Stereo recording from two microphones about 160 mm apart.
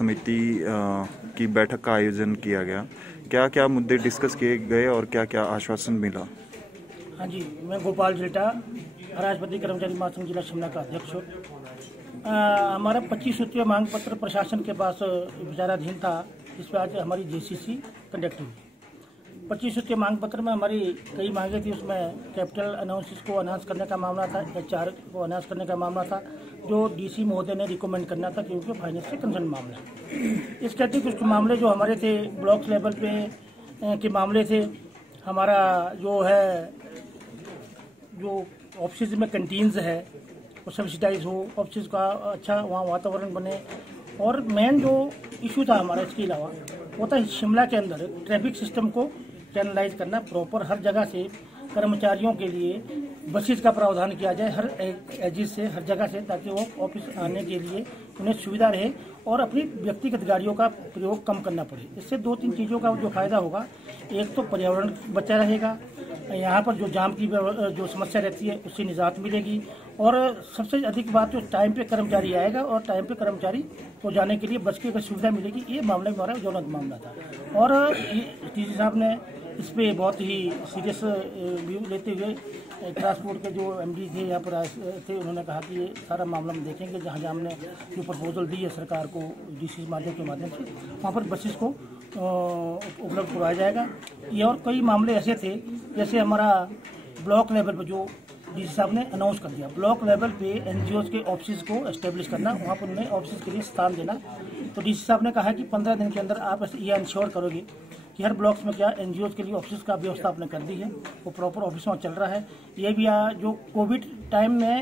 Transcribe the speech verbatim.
समिति की बैठक का आयोजन किया गया, क्या क्या मुद्दे डिस्कस किए गए और क्या क्या आश्वासन मिला? हाँ जी, मैं गोपाल जिल्टा, राष्ट्रपति कर्मचारी महासंघ जिला शिमला का अध्यक्ष हूँ। हमारा पच्चीस सूत्रीय मांग पत्र प्रशासन के पास विचाराधीन था, इस पर आज हमारी जेसीसी कंडक्ट हुई। पच्चीस सूत्रीय मांग पत्र में हमारी कई मांगे थी, उसमें कैपिटल अनाउंसेस को अनाउंस करने का मामला था, एचआर को अनाउंस करने का मामला था, जो डीसी महोदय ने रिकमेंड करना था क्योंकि फाइनेंस से कंसर्न मामला। इसके अतिरिक्त कुछ मामले जो हमारे थे ब्लॉक लेवल पे के मामले थे। हमारा जो है जो ऑफिस में कैंटीन्स है वो सब्सिडाइज हो, ऑफिस का अच्छा वहाँ वातावरण बने, और मेन जो इशू था हमारा इसके अलावा वो था शिमला के अंदर ट्रैफिक सिस्टम को चैनलाइज करना, प्रॉपर हर जगह से कर्मचारियों के लिए बसेस का प्रावधान किया जाए हर एजिस से, हर जगह से, ताकि वो ऑफिस आने के लिए उन्हें सुविधा रहे और अपनी व्यक्तिगत गाड़ियों का प्रयोग कम करना पड़े। इससे दो तीन चीज़ों का जो फायदा होगा, एक तो पर्यावरण बचा रहेगा, यहाँ पर जो जाम की जो समस्या रहती है उससे निजात मिलेगी, और सबसे अधिक बात जो टाइम पे कर्मचारी आएगा और टाइम पे कर्मचारी को जाने के लिए बस की अगर सुविधा मिलेगी, ये मामला में हमारा ज्वलंत मामला था। और डीसी साहब ने इस पर बहुत ही सीरियस व्यू लेते हुए ट्रांसपोर्ट के जो एमडी थे यहाँ पर थे, उन्होंने कहा कि ये सारा मामला हम देखेंगे, जहाँ जहाँ हमने जो प्रपोजल दी है सरकार को डीसी माध्यम के माध्यम से, वहाँ पर बसेस को उपलब्ध करवाया जाएगा। ये और कई मामले ऐसे थे, जैसे हमारा ब्लॉक लेवल पर जो डीसी साहब ने अनाउंस कर दिया, ब्लॉक लेवल पे एनजीओ के ऑफिस को एस्टेब्लिश करना, वहाँ पर उन्हें ऑफिस के लिए स्थान देना। तो डीसी साहब ने कहा कि पंद्रह दिन के अंदर आप ये इंश्योर करोगे कि हर ब्लॉक्स में क्या एनजीओ के लिए ऑफिस का व्यवस्था आपने कर दी है, वो प्रॉपर ऑफिस वहाँ चल रहा है। ये भी जो कोविड टाइम में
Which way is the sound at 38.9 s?
Centre (ahead or behind).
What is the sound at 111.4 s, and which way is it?
Speech, 5° right (ahead or behind).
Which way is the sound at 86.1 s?
15° right (ahead or behind).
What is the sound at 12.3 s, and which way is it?
Speech, centre (ahead or behind).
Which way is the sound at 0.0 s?
10° right (ahead or behind).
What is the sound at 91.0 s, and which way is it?
Speech, centre (ahead or behind).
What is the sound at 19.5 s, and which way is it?
Speech, centre (ahead or behind).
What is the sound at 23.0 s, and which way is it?
Speech, 5° right (ahead or behind).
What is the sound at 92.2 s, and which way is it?
Speech, 5° right (ahead or behind).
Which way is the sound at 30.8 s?
Centre (ahead or behind).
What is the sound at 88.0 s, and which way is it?
Speech, 5° right (ahead or behind).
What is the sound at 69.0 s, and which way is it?
Speech, centre (ahead or behind).